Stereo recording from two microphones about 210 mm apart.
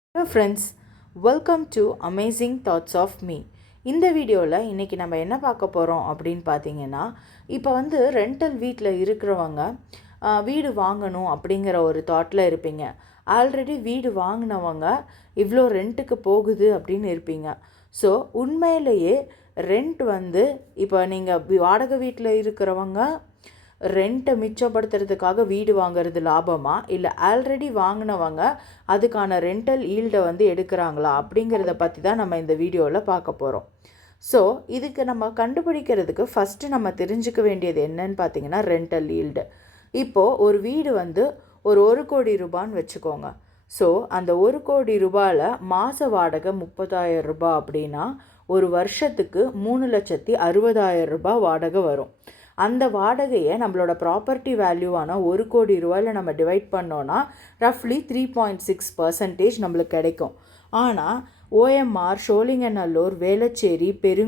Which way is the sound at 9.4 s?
20° left (ahead or behind).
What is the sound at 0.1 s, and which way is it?
Speech, 5° left (ahead or behind).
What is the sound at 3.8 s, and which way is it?
A woman's voice, 5° left (ahead or behind).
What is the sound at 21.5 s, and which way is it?
A woman's voice, 25° left (ahead or behind).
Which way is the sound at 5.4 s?
20° left (ahead or behind).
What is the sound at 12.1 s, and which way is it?
Speech, 5° left (ahead or behind).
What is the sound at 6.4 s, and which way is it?
A woman's voice, 5° left (ahead or behind).